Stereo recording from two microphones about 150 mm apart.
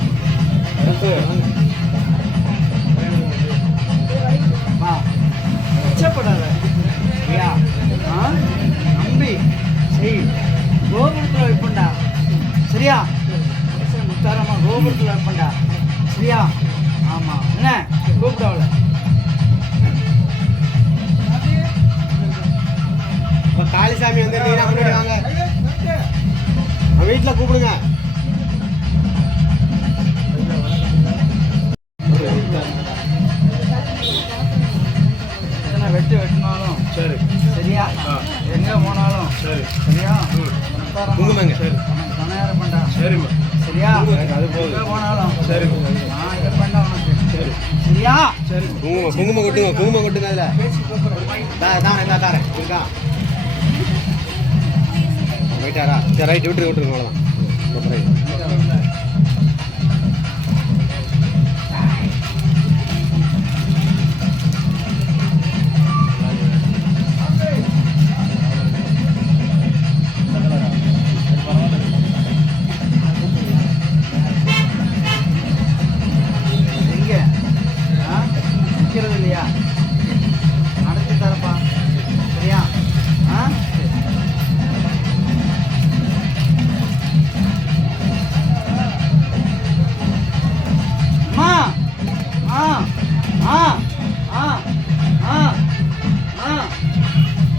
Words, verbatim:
இச்சப்படாத ஐயா, நம்பி செய். கோபுரத்தில் வைப்பண்டா சரியா? முத்தாரமா கோபுரத்தில் வைப்பண்டா சரியா? ஆமாம், என்ன கூப்பிடாவல இப்போ காளிசாமி வந்து முன்னாடி வாங்க, வீட்டில் கூப்பிடுங்க. வெட்டு வெட்டினாலும் சரி சரியா? எங்கே போனாலும் சரி சரியா? குங்குமங்க சரி, பணம் பண்ணா சரிம்மா சரியா? அது எங்கே போனாலும் சரி, நான் இதை பண்ண உனக்கு சரி சரியா? சரி, குங்குமம் குங்குமம் கொட்டுங்க, குங்குமம் கொட்டுங்க. அதில் தாரேன் தான் தாரேன் இருக்கா? போயிட்டாரா? சரி ரைட், விட்டுரு விட்டுருங்க, அவ்வளோதான். நிற்கிறது இல்லையா? நடத்தி தரப்பா சரியா? ஆ அம்மா ஆ ஆ ஆ ஆ ஆ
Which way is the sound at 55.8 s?
85° left.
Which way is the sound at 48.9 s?
55° left (ahead or behind).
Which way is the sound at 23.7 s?
80° left.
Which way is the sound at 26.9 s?
55° left (ahead or behind).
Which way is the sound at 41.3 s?
90° left.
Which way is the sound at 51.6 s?
50° left (ahead or behind).